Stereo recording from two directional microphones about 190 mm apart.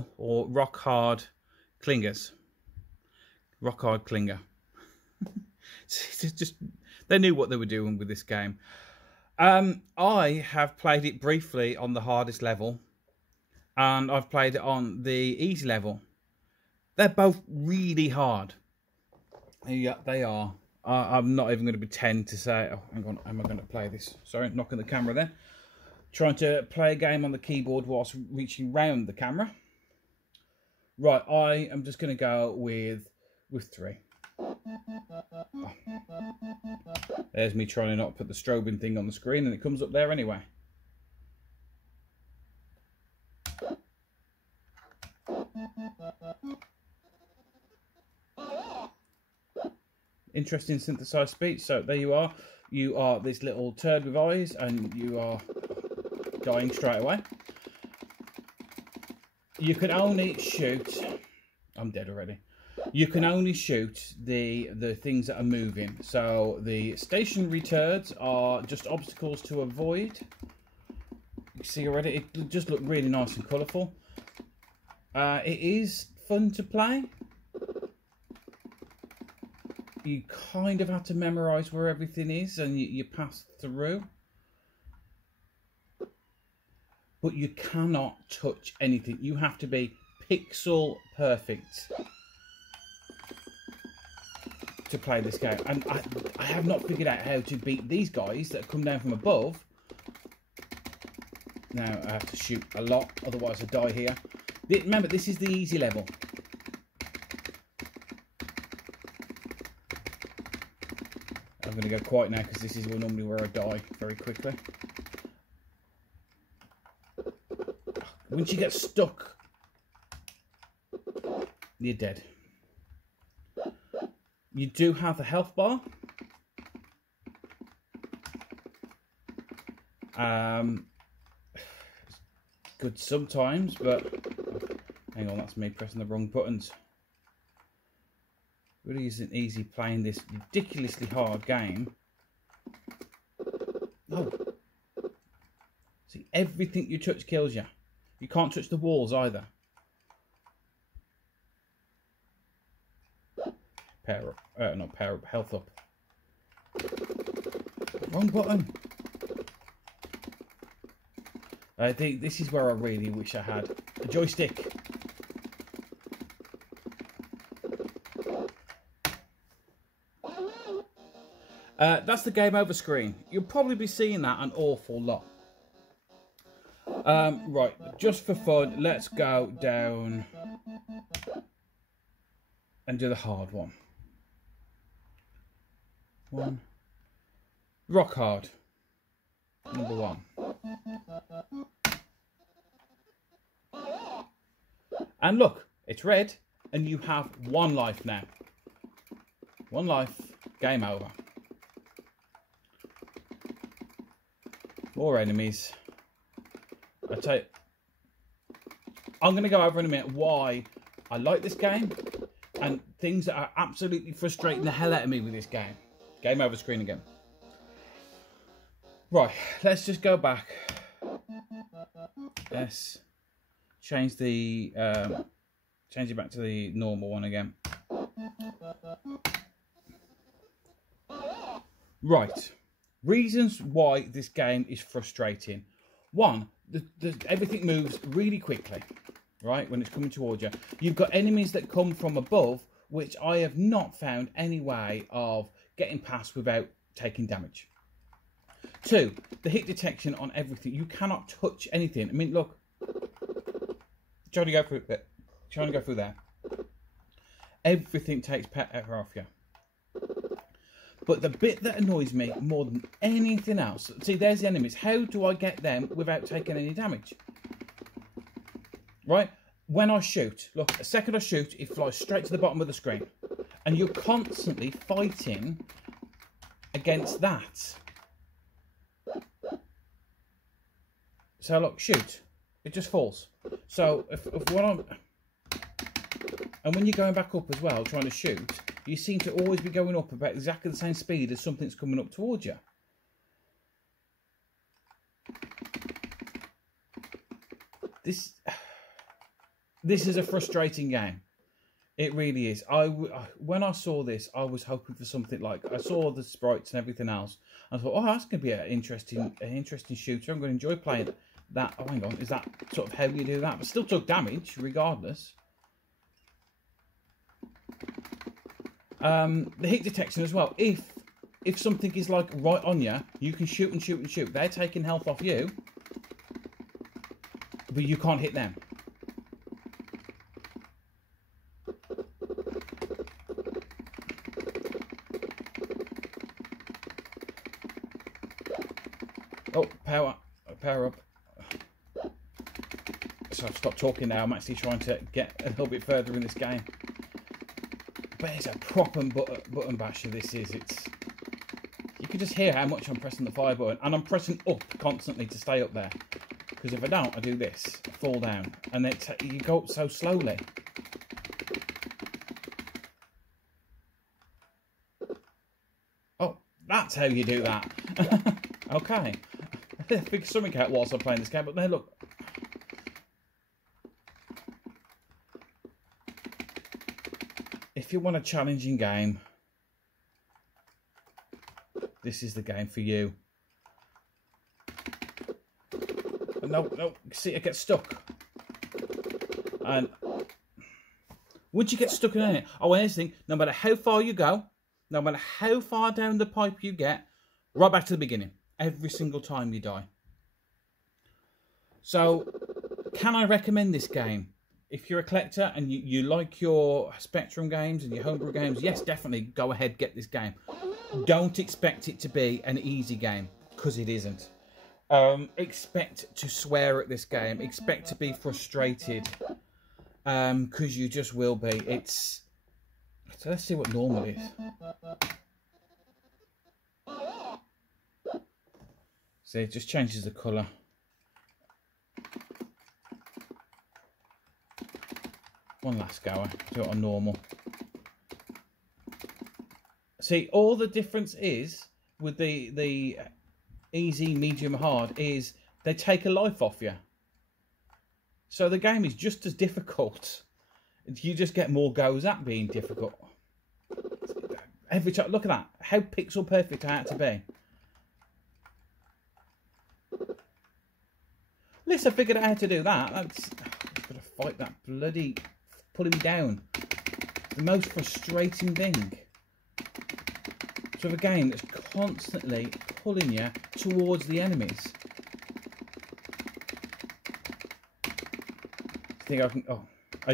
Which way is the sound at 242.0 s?
15° left (ahead or behind).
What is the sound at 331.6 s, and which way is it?
Rodents, 5° right (ahead or behind).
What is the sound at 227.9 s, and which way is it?
Music, 5° right (ahead or behind).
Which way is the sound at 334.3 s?
Centre (ahead or behind).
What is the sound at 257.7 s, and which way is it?
Speech, 10° right (ahead or behind).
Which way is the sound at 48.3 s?
5° right (ahead or behind).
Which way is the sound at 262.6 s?
50° left (ahead or behind).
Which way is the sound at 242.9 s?
45° left (ahead or behind).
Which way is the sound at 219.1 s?
40° left (ahead or behind).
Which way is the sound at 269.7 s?
45° left (ahead or behind).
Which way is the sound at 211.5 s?
5° right (ahead or behind).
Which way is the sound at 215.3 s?
35° left (ahead or behind).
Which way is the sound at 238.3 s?
40° left (ahead or behind).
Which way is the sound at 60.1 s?
15° right (ahead or behind).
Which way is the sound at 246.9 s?
45° left (ahead or behind).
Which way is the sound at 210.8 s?
10° right (ahead or behind).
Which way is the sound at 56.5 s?
15° left (ahead or behind).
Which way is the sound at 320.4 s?
45° left (ahead or behind).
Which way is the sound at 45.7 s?
5° right (ahead or behind).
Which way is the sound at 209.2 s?
45° left (ahead or behind).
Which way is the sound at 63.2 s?
40° left (ahead or behind).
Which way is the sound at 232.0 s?
45° left (ahead or behind).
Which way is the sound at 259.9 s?
5° right (ahead or behind).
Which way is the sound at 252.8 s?
5° right (ahead or behind).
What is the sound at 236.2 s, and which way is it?
Speech, 40° left (ahead or behind).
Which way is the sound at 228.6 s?
5° right (ahead or behind).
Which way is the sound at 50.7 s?
45° left (ahead or behind).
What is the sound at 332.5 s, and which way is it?
Pigeon, 5° right (ahead or behind).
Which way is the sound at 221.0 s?
5° right (ahead or behind).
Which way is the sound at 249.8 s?
45° left (ahead or behind).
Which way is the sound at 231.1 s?
5° right (ahead or behind).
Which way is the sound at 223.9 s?
55° left (ahead or behind).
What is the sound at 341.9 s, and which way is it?
Typing, centre (ahead or behind).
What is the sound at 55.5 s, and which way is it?
Rodents, 5° right (ahead or behind).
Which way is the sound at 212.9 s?
40° left (ahead or behind).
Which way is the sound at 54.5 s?
20° left (ahead or behind).